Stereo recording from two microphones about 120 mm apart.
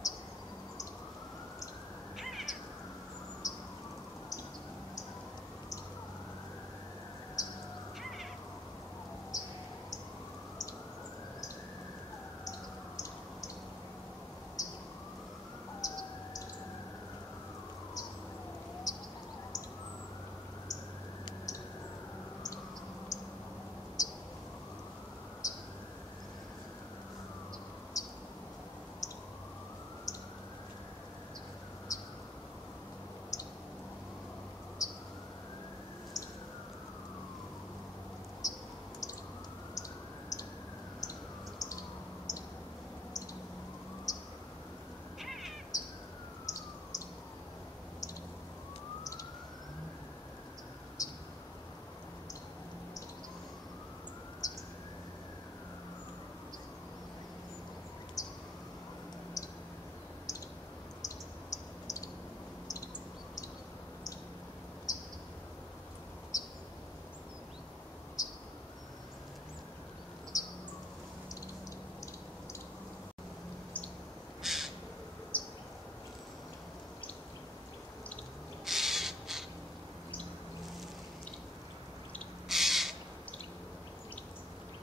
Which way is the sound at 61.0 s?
30° left (ahead or behind).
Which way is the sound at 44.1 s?
30° left (ahead or behind).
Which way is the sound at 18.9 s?
30° left (ahead or behind).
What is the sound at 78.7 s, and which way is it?
Owl, 5° right (ahead or behind).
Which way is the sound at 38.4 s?
30° left (ahead or behind).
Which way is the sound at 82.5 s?
5° right (ahead or behind).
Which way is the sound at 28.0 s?
30° left (ahead or behind).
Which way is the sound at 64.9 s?
30° left (ahead or behind).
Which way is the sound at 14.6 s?
30° left (ahead or behind).